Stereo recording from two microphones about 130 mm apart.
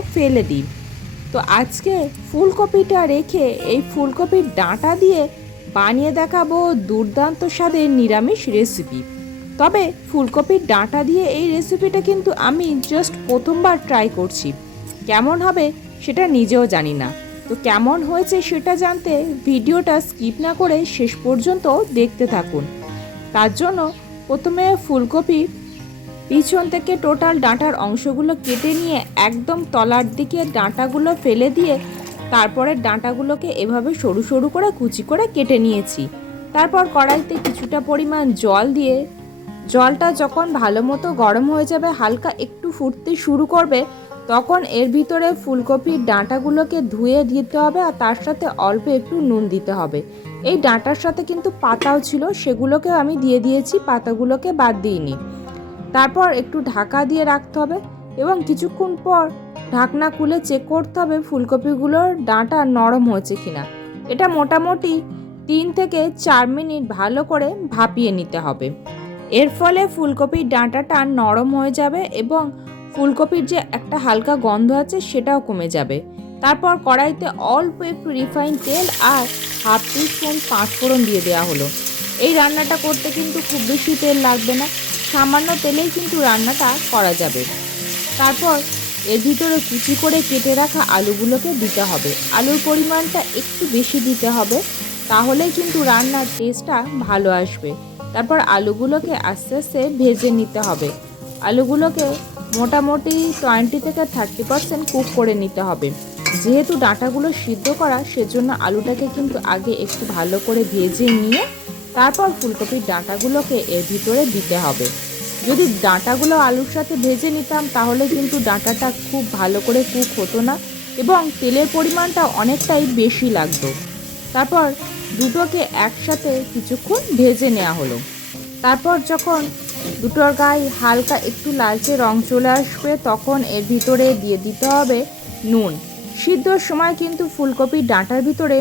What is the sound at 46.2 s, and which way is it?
A woman's voice, 30° left (ahead or behind).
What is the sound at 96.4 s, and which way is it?
A woman's voice, 40° left (ahead or behind).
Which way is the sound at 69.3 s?
50° left (ahead or behind).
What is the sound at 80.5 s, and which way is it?
A woman's voice, 40° left (ahead or behind).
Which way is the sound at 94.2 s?
40° left (ahead or behind).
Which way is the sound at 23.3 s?
55° left (ahead or behind).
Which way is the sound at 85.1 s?
40° left (ahead or behind).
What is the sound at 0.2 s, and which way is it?
A woman's voice, 50° left (ahead or behind).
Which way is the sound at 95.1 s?
45° left (ahead or behind).